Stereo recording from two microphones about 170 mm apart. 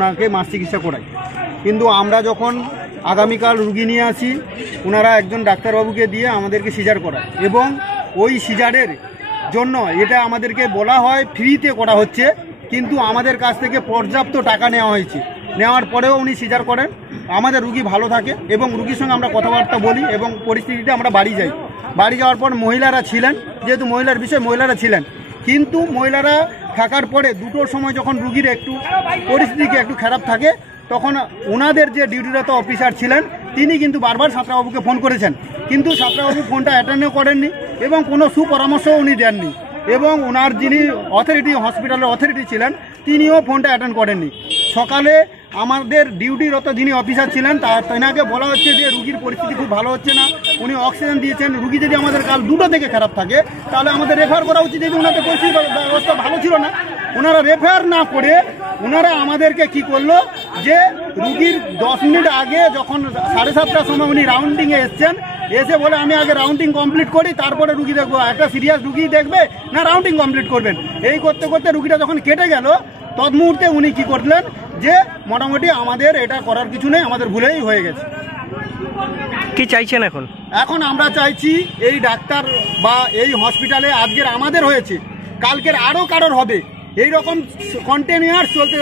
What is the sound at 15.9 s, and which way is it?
A man's voice, 40° right (ahead or behind).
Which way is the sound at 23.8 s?
35° right (ahead or behind).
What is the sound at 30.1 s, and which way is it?
A man's voice, 40° right (ahead or behind).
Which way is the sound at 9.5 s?
45° right (ahead or behind).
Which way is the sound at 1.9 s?
40° right (ahead or behind).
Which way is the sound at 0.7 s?
30° right (ahead or behind).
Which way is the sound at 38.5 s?
35° right (ahead or behind).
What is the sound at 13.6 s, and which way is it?
A man's voice, 40° right (ahead or behind).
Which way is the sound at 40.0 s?
45° right (ahead or behind).